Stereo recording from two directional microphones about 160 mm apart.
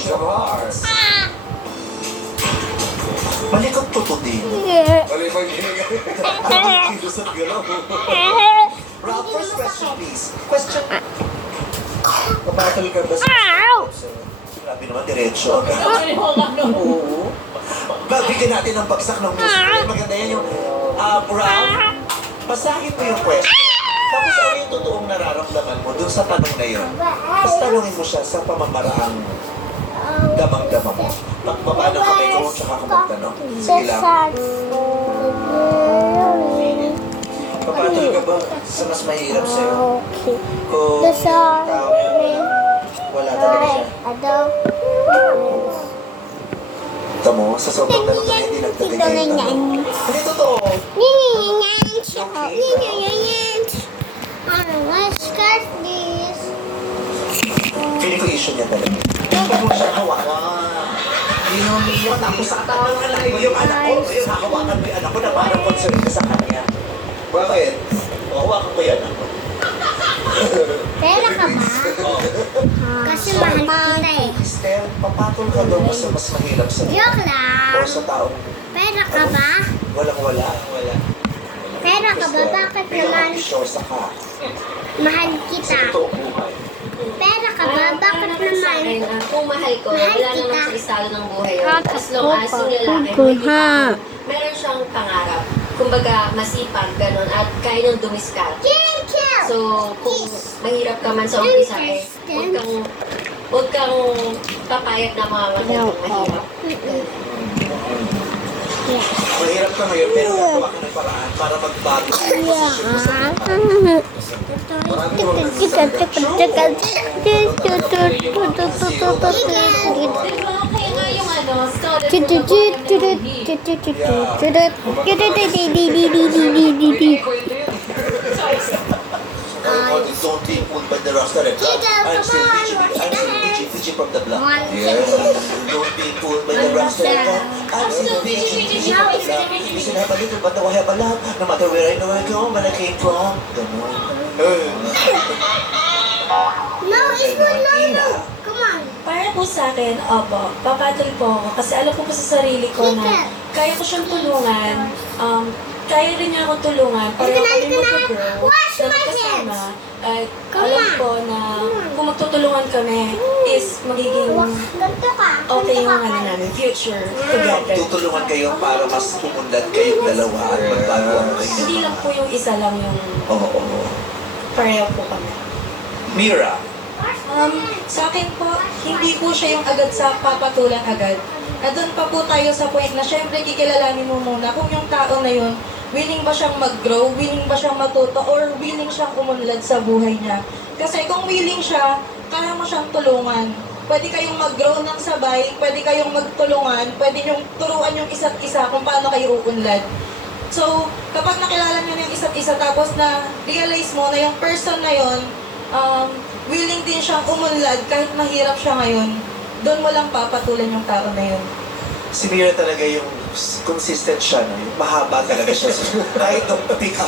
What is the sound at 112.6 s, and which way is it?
A child's voice, 35° right (ahead or behind).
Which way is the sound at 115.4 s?
20° right (ahead or behind).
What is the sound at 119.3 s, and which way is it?
A child's voice, 90° right.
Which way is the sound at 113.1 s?
15° right (ahead or behind).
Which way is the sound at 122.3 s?
25° right (ahead or behind).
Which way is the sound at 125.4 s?
10° left (ahead or behind).